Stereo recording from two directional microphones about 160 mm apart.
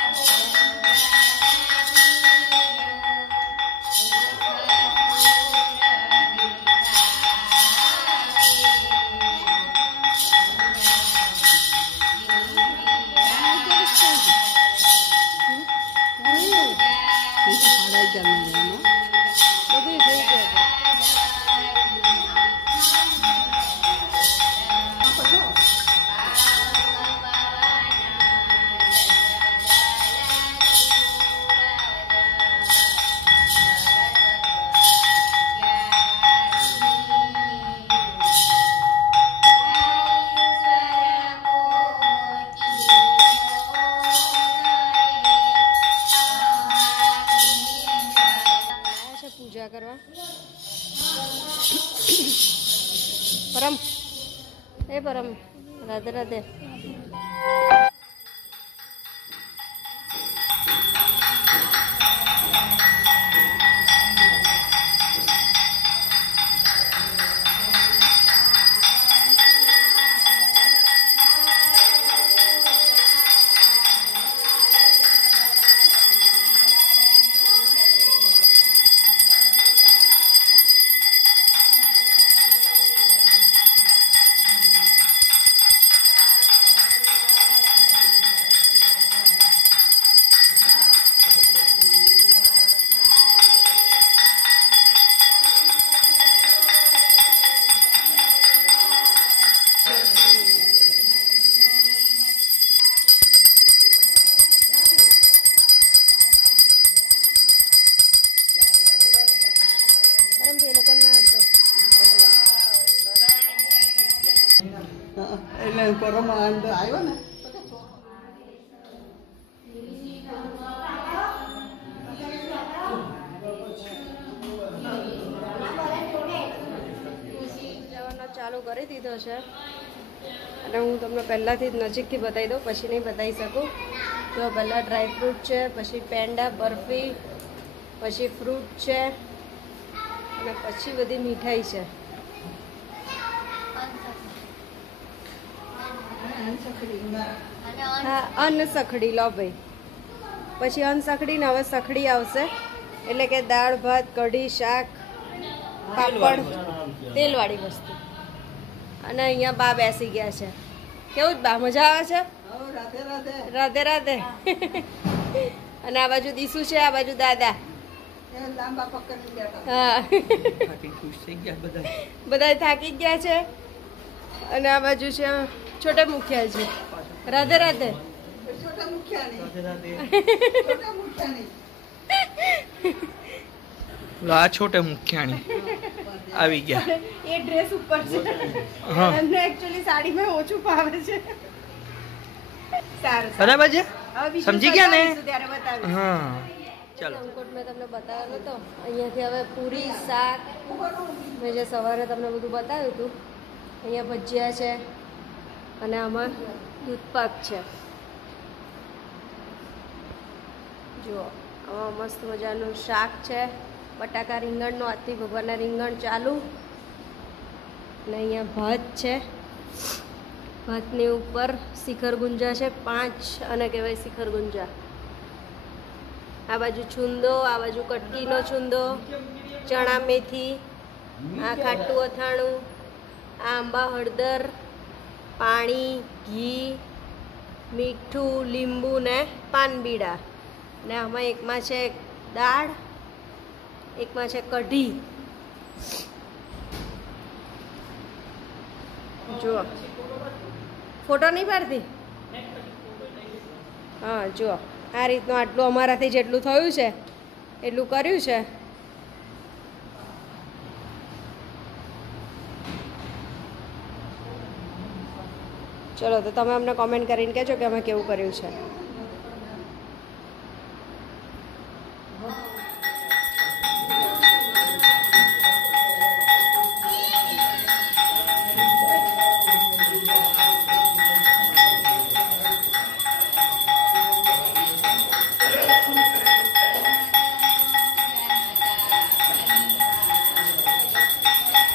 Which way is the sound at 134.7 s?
15° right (ahead or behind).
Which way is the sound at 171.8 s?
Centre (ahead or behind).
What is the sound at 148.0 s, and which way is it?
A woman's voice, 15° right (ahead or behind).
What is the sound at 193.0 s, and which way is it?
A woman's voice, centre (ahead or behind).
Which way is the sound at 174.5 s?
5° left (ahead or behind).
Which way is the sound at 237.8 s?
Centre (ahead or behind).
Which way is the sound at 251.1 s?
Centre (ahead or behind).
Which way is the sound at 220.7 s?
Centre (ahead or behind).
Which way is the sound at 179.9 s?
Centre (ahead or behind).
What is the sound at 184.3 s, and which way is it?
A woman's voice, 5° left (ahead or behind).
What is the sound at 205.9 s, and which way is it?
A woman's voice, 10° right (ahead or behind).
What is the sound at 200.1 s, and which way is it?
A woman's voice, 25° right (ahead or behind).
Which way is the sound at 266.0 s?
5° left (ahead or behind).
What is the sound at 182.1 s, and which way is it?
Owl, 5° right (ahead or behind).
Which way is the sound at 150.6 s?
20° right (ahead or behind).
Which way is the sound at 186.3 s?
Centre (ahead or behind).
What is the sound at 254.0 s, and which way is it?
Speech, centre (ahead or behind).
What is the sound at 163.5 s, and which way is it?
A woman's voice, centre (ahead or behind).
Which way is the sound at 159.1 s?
Centre (ahead or behind).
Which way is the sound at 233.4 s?
5° right (ahead or behind).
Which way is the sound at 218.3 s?
Centre (ahead or behind).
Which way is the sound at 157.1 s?
Centre (ahead or behind).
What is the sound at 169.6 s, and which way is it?
A woman's voice, centre (ahead or behind).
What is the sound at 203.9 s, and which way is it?
A woman's voice, 20° right (ahead or behind).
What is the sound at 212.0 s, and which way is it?
A woman's voice, 15° right (ahead or behind).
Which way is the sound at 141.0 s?
15° right (ahead or behind).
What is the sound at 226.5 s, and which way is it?
A woman's voice, centre (ahead or behind).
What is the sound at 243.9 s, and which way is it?
A woman's voice, centre (ahead or behind).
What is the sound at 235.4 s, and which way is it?
A woman's voice, centre (ahead or behind).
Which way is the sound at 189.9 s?
45° right (ahead or behind).